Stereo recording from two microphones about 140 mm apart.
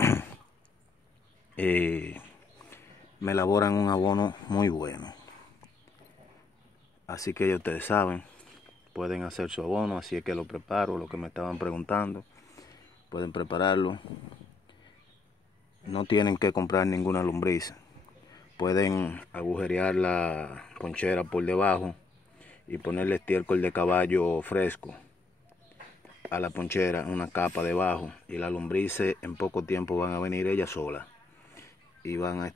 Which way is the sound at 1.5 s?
10° left (ahead or behind).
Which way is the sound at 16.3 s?
30° left (ahead or behind).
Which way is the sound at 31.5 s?
20° left (ahead or behind).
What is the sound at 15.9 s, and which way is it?
Speech, 40° left (ahead or behind).